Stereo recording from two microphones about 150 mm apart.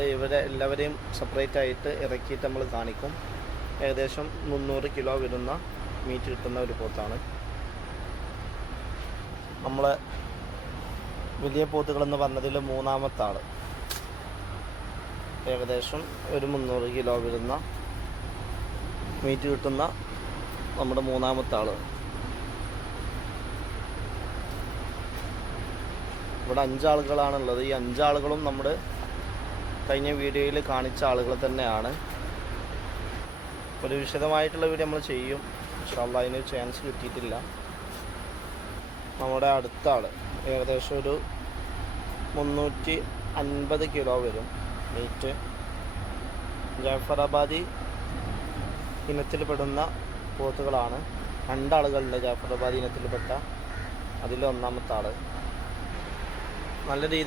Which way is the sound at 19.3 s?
20° right (ahead or behind).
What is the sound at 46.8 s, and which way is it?
Speech, 15° right (ahead or behind).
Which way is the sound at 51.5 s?
20° right (ahead or behind).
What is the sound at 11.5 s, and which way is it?
Speech, 20° right (ahead or behind).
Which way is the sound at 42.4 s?
20° right (ahead or behind).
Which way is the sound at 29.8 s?
15° right (ahead or behind).